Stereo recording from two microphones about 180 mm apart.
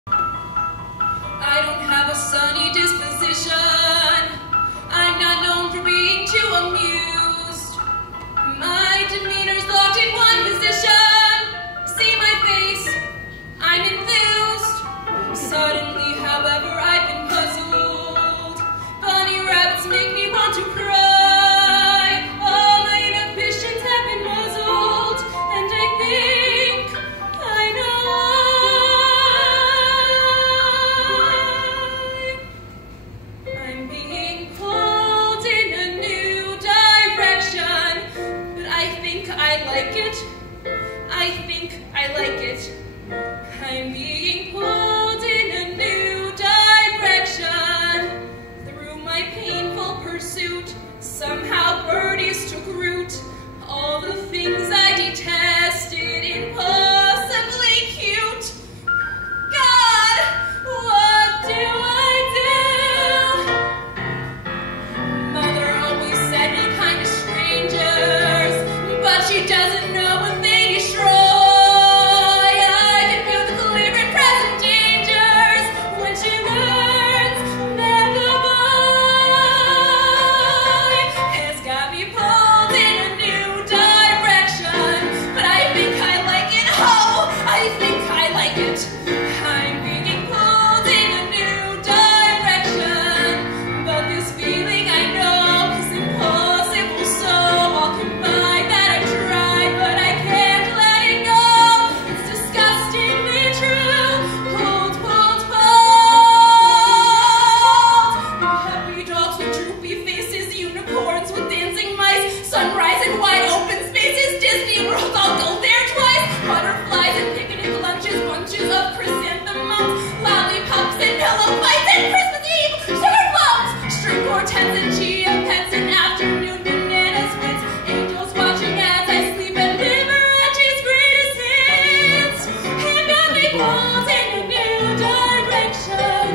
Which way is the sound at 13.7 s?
55° right (ahead or behind).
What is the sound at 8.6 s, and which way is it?
Music, 55° right (ahead or behind).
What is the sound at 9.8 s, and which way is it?
A capella, 55° right (ahead or behind).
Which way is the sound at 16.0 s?
55° right (ahead or behind).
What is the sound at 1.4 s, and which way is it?
Music, 50° right (ahead or behind).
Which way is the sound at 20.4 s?
55° right (ahead or behind).